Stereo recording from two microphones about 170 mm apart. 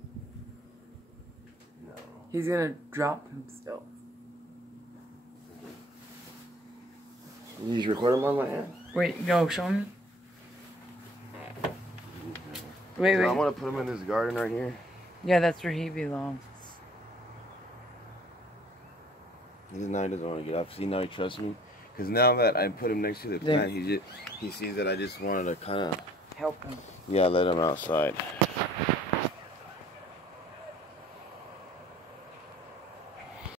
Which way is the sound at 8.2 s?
10° right (ahead or behind).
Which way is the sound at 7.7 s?
25° right (ahead or behind).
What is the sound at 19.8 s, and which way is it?
Speech, 45° left (ahead or behind).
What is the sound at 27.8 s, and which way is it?
Speech, 10° left (ahead or behind).